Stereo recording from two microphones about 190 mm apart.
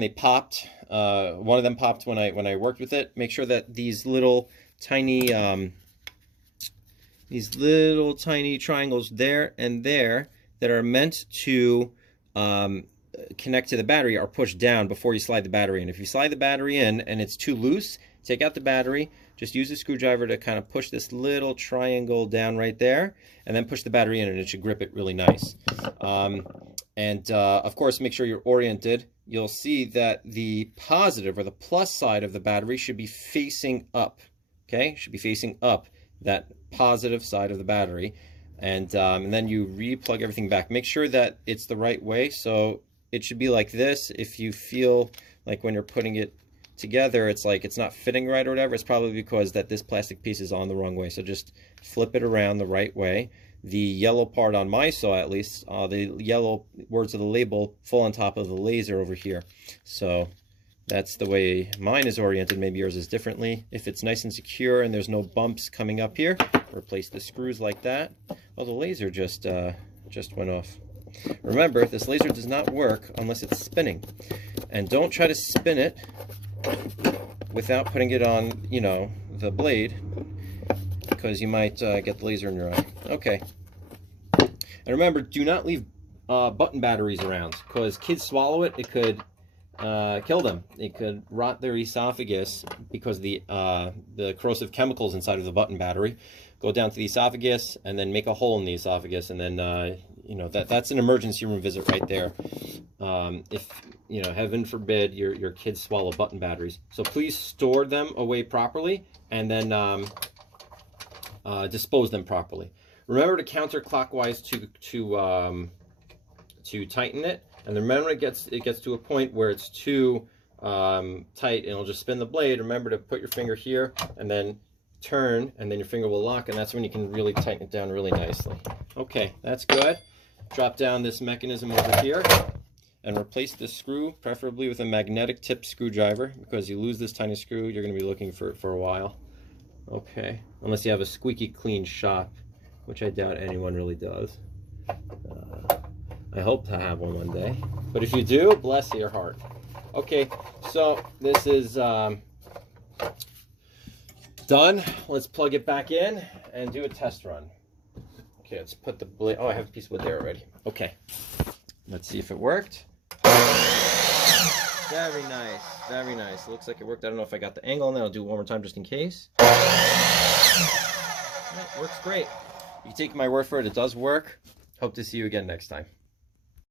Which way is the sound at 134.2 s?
40° right (ahead or behind).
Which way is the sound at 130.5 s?
35° right (ahead or behind).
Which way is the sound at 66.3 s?
50° right (ahead or behind).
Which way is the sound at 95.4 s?
55° right (ahead or behind).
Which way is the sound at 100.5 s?
60° right (ahead or behind).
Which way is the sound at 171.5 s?
25° right (ahead or behind).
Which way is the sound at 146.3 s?
45° right (ahead or behind).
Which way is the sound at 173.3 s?
15° right (ahead or behind).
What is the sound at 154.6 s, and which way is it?
Speech, 55° right (ahead or behind).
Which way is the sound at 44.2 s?
50° right (ahead or behind).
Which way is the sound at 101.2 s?
45° right (ahead or behind).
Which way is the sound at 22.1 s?
50° right (ahead or behind).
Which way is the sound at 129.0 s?
40° right (ahead or behind).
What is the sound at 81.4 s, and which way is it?
Speech, 55° right (ahead or behind).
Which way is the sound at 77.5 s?
50° right (ahead or behind).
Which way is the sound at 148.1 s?
35° right (ahead or behind).